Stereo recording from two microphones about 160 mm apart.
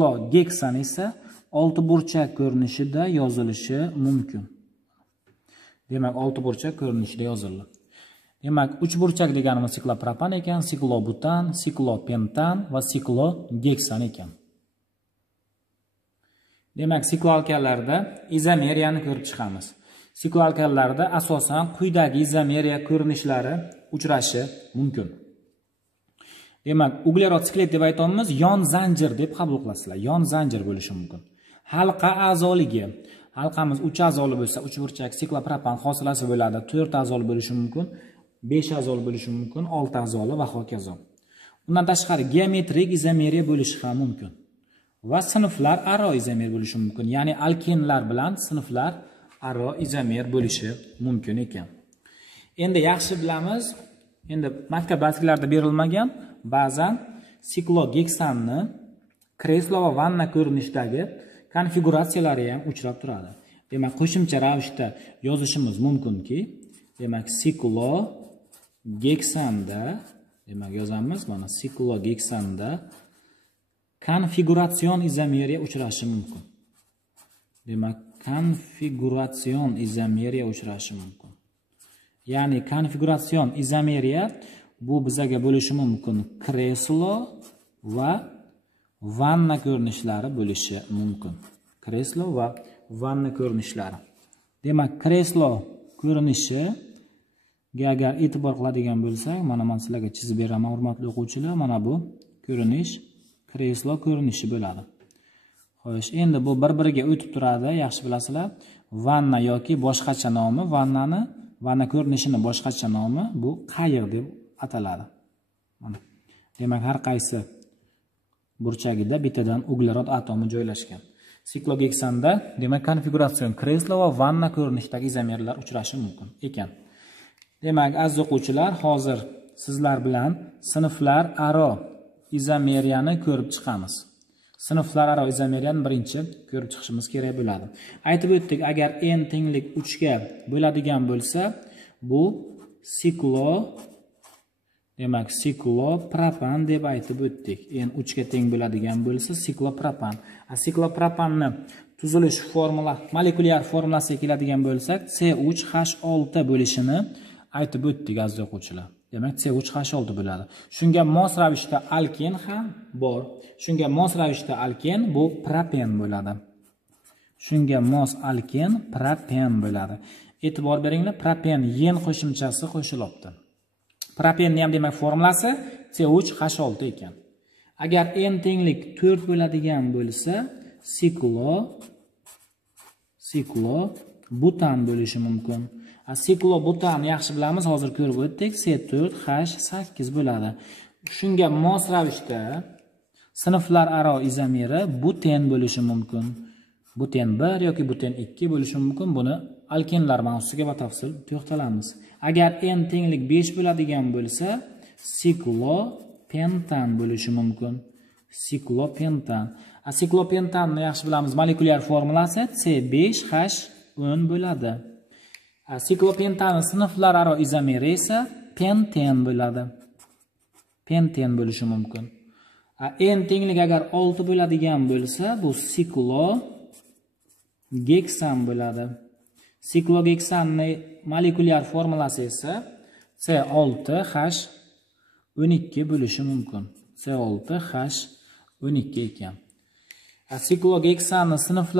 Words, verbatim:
Geksan esa olti burchak ko'rinishida yozilishi mumkin. Demak, olti burchak ko'rinishida yoziladi. Demak, uch burchak deganimiz siklopropan ekan, siklobutan, siklopentan va siklogeksan ekan. Demak, sikloalkanlarda izomeriyani ko'rib chiqamiz. Sikloalkanlarda asosan quyidagi izomeriya ko'rinishlari uchrashi mumkin. Demak, uglerod sklet deb aytamiz, yon zanjir deb qabul qilasizlar. Yon zanjir bo'lishi mumkin. Halqa a'zoligi. Halqamiz uch a'zoli bo'lsa, uch burchak siklopropan hosilasi bo'ladi. to'rt a'zoli bo'lishi mumkin, besh a'zoli bo'lishi mumkin, olti a'zoli va hokazo. Undan tashqari geometrik izomeriya bo'lishi ham mumkin. Va sinflar aro izomer bo'lishi mumkin. Ya'ni alkenlar bilan sinflar aro izomer bo'lishi mumkin ekan. Endi yaxshi bilamiz, endi maktab darsliklarida berilmagan, ba'zan siklogeksanni kreslo va vanna ko'rinishdagi konfiguratsiyalari ham uchrab turadi. Demak, qo'shimcha ravishda yozishimiz mumkinki, demak, siklogeksanda, demak, yozamiz, mana siklogeksanda konfiguratsion izomeriya uchrashi mumkin. Demak, konfiguratsion izomeriya uchrashi mumkin. Ya'ni konfiguratsion izomeriya bu bizga bo'lishi mumkin kreslo va vanna ko'rinishlari bo'lishi mumkin. Kreslo va vanna ko'rinishlari. Demak, kreslo ko'rinishiga agar e'tibor qiladigan bo'lsak, mana men sizlarga chizib beraman, hurmatli o'quvchilar, mana bu ko'rinish kreslo ko'rinishi bo'ladi. Xo'sh, endi bu bir-biriga o'tib turadi, yaxshi bilasizlar. Vanna yoki boshqacha nomi, vannani, vanna ko'rinishini boshqacha nomi bu qayiq deb ataladi. Mana. Demak, har qaysi burchagida bittadan uglerod atomi joylashgan. Siklogeksanda, demak, konfiguratsion kreslo va vanna ko'rinishdagi izomerlar uchrashi mumkin ekan. Demak, aziz o'quvchilar, hozir sizlar bilan sinflar aro izomeriyani ko'rib chiqamiz. Sinflar aro izomeriyani birinchi ko'rib chiqishimiz kerak bo'ladi. Aytib o'tdik, agar n tenglik uch ga bo'ladigan bo'lsa, bu siklo, demak, siklopropan deb aytib o'tdik. n uch ga teng bo'ladigan bo'lsa, siklopropan. A siklopropanni tuzilish formula, molekulyar formulasiga keladigan bo'lsak, C uch H olti bo'lishini aytib o'tdik, aziz o'quvchilar. Demak, C uch H olti bo'ladi. Shunga mos ravishda alken ham bor. Shunga mos ravishda alken bu propen bo'ladi. Shunga mos alken propen bo'ladi. E'tibor beringlar, propen yen qo'shimchasi qo'shilibdi. Propenni ham demak formulasi C uch H olti ekan. Agar n tenglik to'rt bo'ladigan bo'lsa, siklo siklo butan bo'lishi mumkin. Siklobutan yaxshi bilamiz, hozir ko'rib o'tdik, C to'rt H sakkiz bo'ladi. Shunga mos ravishda sinflar aro izomeri buten bo'lishi mumkin. Buten bir yoki buten ikki bo'lishi mumkin. Buni alkenlar mavzusiga batafsil to'xtalamiz. Agar n tenglik besh bo'ladigan bo'lsa, siklopentan bo'lishi mumkin. Siklopentan. A siklopentanni yaxshi bilamiz, molekulyar formulasi C besh H o'n bo'ladi. Siklopentanning sinflar aro izomeri esa penten bo'ladi. Penten bo'lishi mumkin. N tenglik agar olti bo'ladigan bo'lsa, bu siklogeksan bo'ladi. Siklogeksanning molekulyar formulasi esa C olti H o'n ikki bo'lishi mumkin. C olti H o'n ikki ekan. Siklogeksanning sinflar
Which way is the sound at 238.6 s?
25° left (ahead or behind).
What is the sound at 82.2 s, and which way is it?
A man's voice, 50° left (ahead or behind).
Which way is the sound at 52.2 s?
45° left (ahead or behind).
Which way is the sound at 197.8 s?
30° left (ahead or behind).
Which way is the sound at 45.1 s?
50° left (ahead or behind).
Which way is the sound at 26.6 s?
40° left (ahead or behind).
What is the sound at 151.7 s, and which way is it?
A man's voice, 20° left (ahead or behind).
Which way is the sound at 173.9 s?
35° left (ahead or behind).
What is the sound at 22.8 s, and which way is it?
A man's voice, 15° left (ahead or behind).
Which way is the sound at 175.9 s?
35° left (ahead or behind).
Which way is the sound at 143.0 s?
55° left (ahead or behind).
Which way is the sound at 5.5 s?
25° left (ahead or behind).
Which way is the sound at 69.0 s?
50° left (ahead or behind).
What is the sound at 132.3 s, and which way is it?
A man's voice, 25° left (ahead or behind).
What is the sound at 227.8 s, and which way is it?
A man's voice, 50° left (ahead or behind).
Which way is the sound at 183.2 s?
75° left (ahead or behind).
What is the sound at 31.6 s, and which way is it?
A man's voice, 45° left (ahead or behind).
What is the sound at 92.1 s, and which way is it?
Speech, 15° left (ahead or behind).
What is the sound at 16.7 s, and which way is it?
A man's voice, 35° left (ahead or behind).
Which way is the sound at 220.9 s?
35° left (ahead or behind).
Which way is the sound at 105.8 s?
40° left (ahead or behind).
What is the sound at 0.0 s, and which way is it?
Speech, 25° left (ahead or behind).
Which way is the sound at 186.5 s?
35° left (ahead or behind).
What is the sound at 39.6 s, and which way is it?
A man's voice, 15° left (ahead or behind).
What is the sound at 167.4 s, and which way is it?
Speech, 35° left (ahead or behind).